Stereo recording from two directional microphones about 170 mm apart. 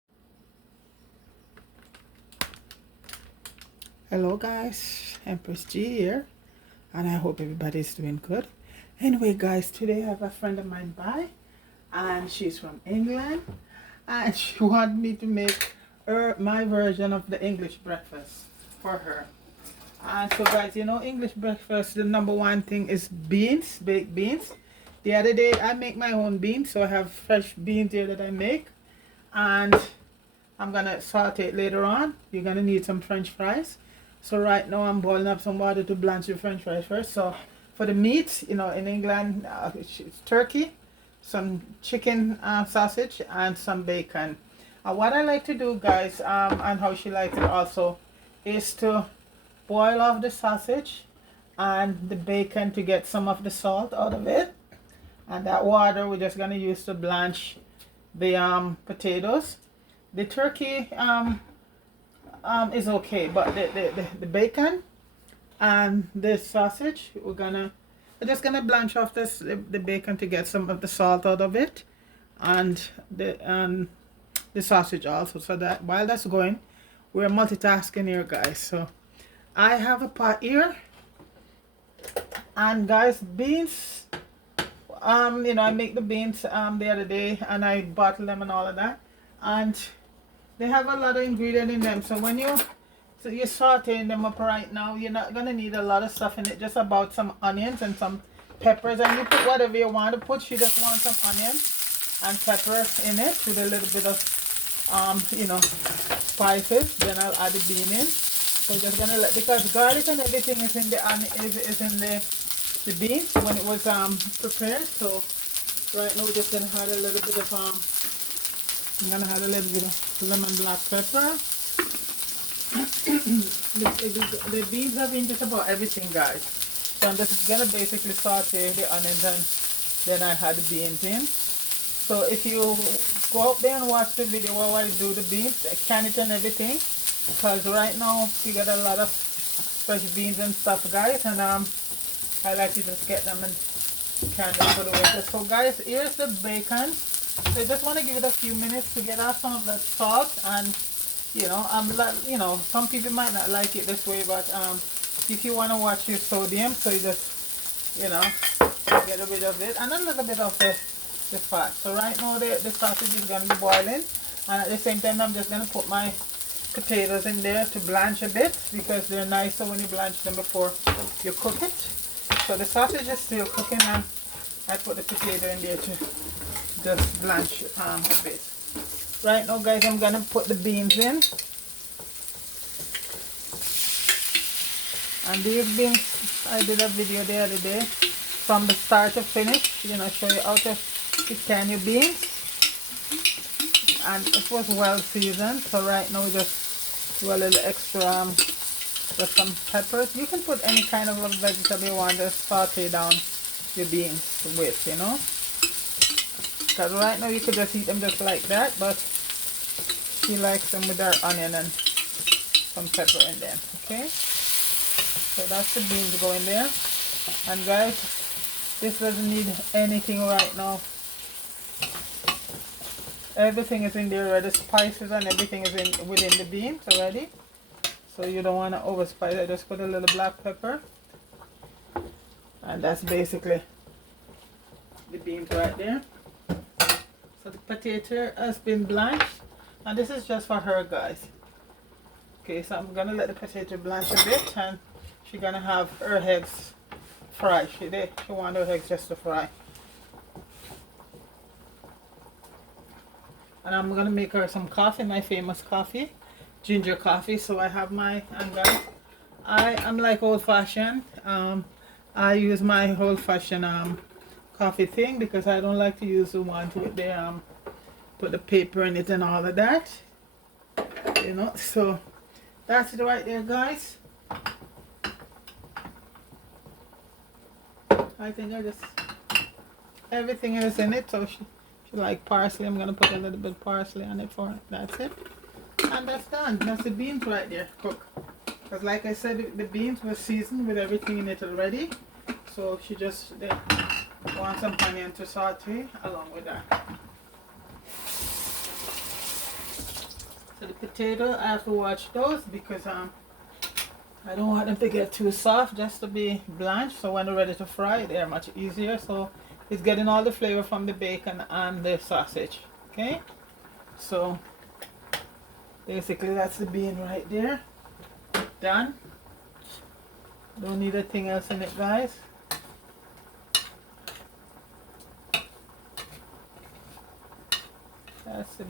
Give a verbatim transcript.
Hello guys, Empress G here, and I hope everybody's doing good. Anyway guys, today I have a friend of mine by, and she's from England, and she wanted me to make her my version of the English breakfast for her. And so guys, you know, English breakfast, the number one thing is beans, baked beans. The other day I make my own beans, so I have fresh beans here that I make, and I'm gonna saute it later on. You're gonna need some French fries. So right now I'm boiling up some water to blanch the French fries first. So for the meat, you know, in England, uh, it's turkey, some chicken uh, sausage, and some bacon. Uh, what I like to do, guys, um, and how she likes it also, is to boil off the sausage and the bacon to get some of the salt out of it. And that water we're just gonna use to blanch the um, potatoes. The turkey um, um, is okay, but the, the, the, the bacon and the sausage, we're gonna we're just gonna blanch off this the, the bacon to get some of the salt out of it, and the um the sausage also. So that while that's going, we're multitasking here, guys. So I have a pot here, and guys, beans. Um, you know, I make the beans um the other day, and I bottle them and all of that, and they have a lot of ingredient in them. So when you so you're sauteing them up right now, you're not gonna need a lot of stuff in it. Just about some onions and some peppers, and you put whatever you want to put. You just want some onions and pepper in it with a little bit of um you know spices. Then I'll add the bean in. So just gonna let, because garlic and everything is in the is is in the the beans when it was um prepared. So right now we're just gonna add a little bit of um I'm gonna add a little bit of lemon black pepper. the, the, the beans have been just about everything, guys. So I'm just gonna basically saute the onions, and then I had the beans in. So if you go out there and watch the video while I do the beans, I can it and everything, because right now you got a lot of fresh beans and stuff, guys, and um I like to just get them and can them for the winter. So guys, here's the bacon. So I just want to give it a few minutes to get off some of that salt, and you know, I'm like, you know, some people might not like it this way, but um, if you want to watch your sodium, so you just, you know, get rid of it, and a little bit of the, the fat. So right now the, the sausage is going to be boiling, and at the same time I'm just going to put my potatoes in there to blanch a bit, because they're nicer when you blanch them before you cook it. So the sausage is still cooking, and I put the potato in there to just blanch um, a bit. Right now, guys, I'm gonna put the beans in. And these beans, I did a video the other day from the start to finish, you know, show you how to can your beans, and it was well seasoned. So right now we just do a little extra um, with some peppers. You can put any kind of a vegetable you want to saute down your beans with, you know, because right now you could just eat them just like that, but she likes them with our onion and some pepper in them. Okay, so that's the beans going there. And guys, this doesn't need anything right now. Everything is in there already. The spices and everything is in within the beans already. So you don't want to overspice it. Just put a little black pepper. And that's basically the beans right there. So the potato has been blanched. And this is just for her, guys. Okay, so I'm going to let the potato blanch a bit. And she's going to have her eggs fry. She, they, she wants her eggs just to fry. And I'm going to make her some coffee, my famous coffee, ginger coffee. So I have my, and guys, I am like old-fashioned. Um, I use my old-fashioned um, coffee thing because I don't like to use the one with the, um, put the paper in it and all of that. You know, so that's it right there, guys. I think I just, everything is in it, so she, she like parsley. I'm going to put a little bit of parsley on it for it. That's it. And that's done. That's the beans right there, cook. Because like I said, the beans were seasoned with everything in it already. So she just they want some onion to saute along with that. So the potato, I have to watch those because um I don't want them to get too soft, just to be blanched. So when they're ready to fry, they're much easier. So it's getting all the flavor from the bacon and the sausage. Okay, so basically that's the bean right there. Done. Don't need a thing else in it, guys. That's the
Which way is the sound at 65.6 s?
40° right (ahead or behind).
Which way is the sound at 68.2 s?
55° right (ahead or behind).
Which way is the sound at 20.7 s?
65° right (ahead or behind).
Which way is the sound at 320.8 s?
25° right (ahead or behind).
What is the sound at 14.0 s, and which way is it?
Speech, 55° right (ahead or behind).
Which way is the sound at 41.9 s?
25° right (ahead or behind).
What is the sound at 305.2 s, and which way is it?
Speech, 35° right (ahead or behind).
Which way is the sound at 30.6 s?
30° right (ahead or behind).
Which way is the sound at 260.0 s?
65° right (ahead or behind).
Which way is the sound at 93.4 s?
50° right (ahead or behind).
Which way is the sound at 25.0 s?
40° right (ahead or behind).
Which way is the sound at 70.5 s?
60° right (ahead or behind).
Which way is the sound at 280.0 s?
55° right (ahead or behind).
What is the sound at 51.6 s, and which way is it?
Speech, 15° right (ahead or behind).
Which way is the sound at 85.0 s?
30° right (ahead or behind).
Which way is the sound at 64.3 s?
30° right (ahead or behind).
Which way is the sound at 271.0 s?
70° right (ahead or behind).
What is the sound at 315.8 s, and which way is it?
Speech, 30° right (ahead or behind).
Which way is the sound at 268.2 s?
65° right (ahead or behind).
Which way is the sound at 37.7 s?
30° right (ahead or behind).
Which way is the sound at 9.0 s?
55° right (ahead or behind).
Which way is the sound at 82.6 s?
20° right (ahead or behind).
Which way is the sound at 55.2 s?
15° right (ahead or behind).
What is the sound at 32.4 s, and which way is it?
Speech, 55° right (ahead or behind).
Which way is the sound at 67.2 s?
40° right (ahead or behind).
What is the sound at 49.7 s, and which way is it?
Speech, 10° right (ahead or behind).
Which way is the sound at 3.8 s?
40° right (ahead or behind).